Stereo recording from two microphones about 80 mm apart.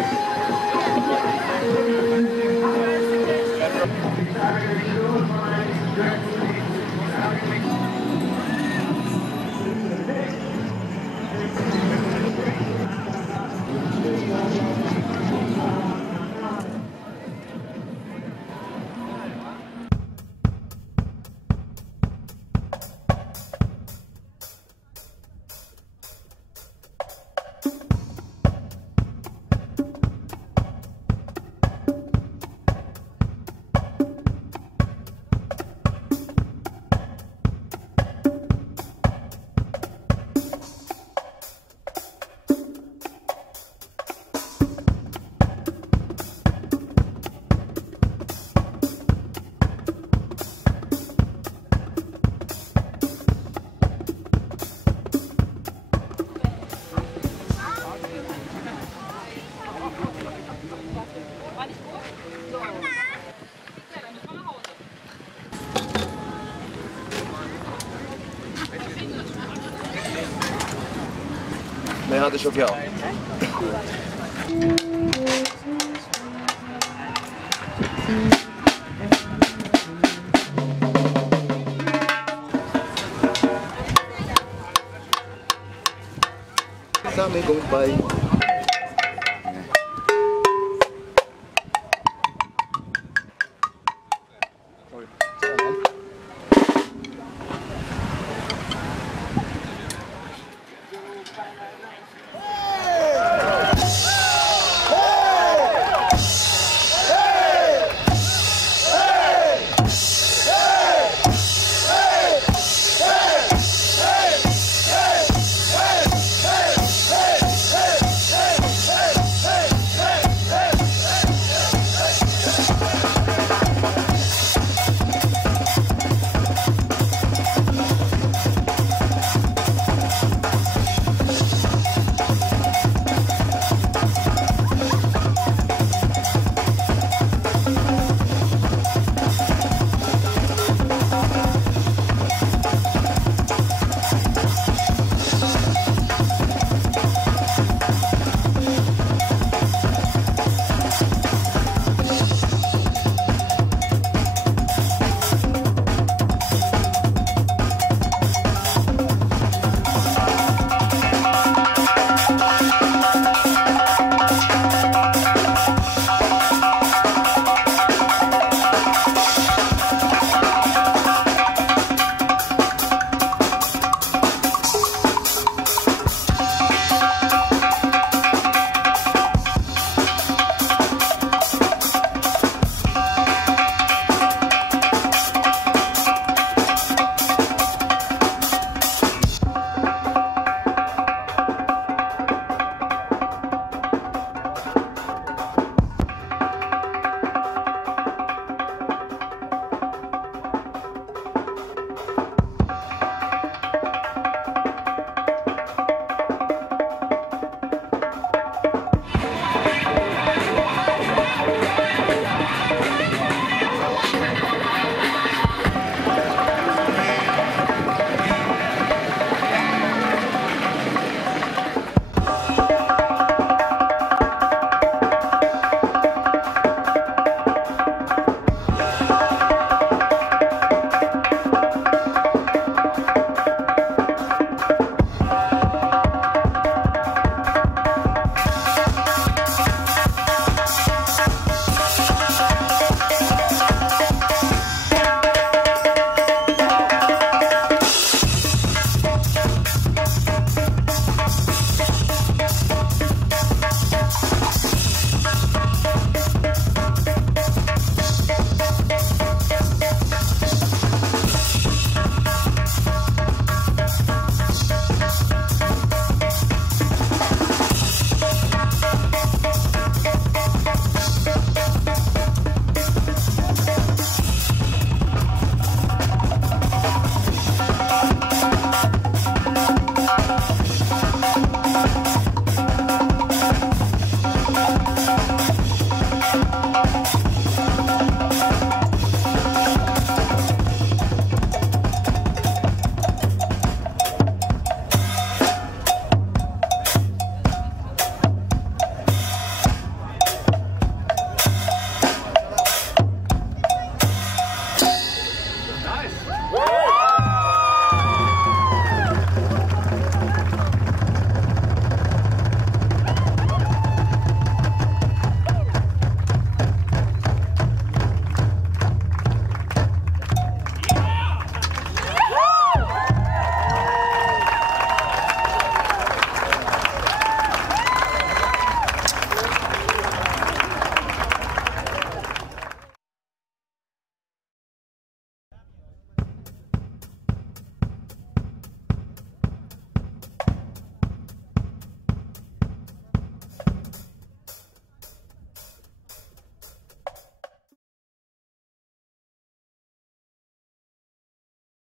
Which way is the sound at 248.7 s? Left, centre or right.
Left.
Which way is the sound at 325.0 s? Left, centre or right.
Centre.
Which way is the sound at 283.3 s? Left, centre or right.
Left.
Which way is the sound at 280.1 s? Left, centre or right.
Left.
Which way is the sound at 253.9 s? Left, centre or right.
Left.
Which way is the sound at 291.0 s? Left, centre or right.
Left.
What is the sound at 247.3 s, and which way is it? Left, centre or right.
Drum, left.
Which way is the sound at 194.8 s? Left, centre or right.
Left.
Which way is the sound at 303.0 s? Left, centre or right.
Left.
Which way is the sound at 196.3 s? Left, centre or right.
Right.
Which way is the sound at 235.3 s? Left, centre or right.
Right.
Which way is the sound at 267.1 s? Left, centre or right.
Left.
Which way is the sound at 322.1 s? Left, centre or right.
Right.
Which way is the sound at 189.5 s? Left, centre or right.
Right.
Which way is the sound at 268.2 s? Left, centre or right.
Left.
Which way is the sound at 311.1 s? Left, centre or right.
Left.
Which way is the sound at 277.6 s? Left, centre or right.
Left.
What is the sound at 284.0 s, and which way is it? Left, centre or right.
Music, left.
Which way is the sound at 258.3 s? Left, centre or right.
Left.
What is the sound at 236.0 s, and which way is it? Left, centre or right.
Music, left.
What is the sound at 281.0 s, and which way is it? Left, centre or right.
Music, left.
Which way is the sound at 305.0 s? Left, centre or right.
Left.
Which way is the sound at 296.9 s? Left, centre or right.
Left.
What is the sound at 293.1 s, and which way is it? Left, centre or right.
Music, left.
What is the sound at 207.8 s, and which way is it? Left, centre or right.
Music, left.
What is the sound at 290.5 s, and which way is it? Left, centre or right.
Drum, left.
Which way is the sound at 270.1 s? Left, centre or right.
Left.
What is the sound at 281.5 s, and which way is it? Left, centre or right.
Music, left.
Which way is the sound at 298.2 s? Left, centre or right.
Left.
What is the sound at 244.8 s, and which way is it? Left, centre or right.
Music, left.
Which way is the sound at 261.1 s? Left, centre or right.
Left.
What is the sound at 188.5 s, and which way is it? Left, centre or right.
Music, left.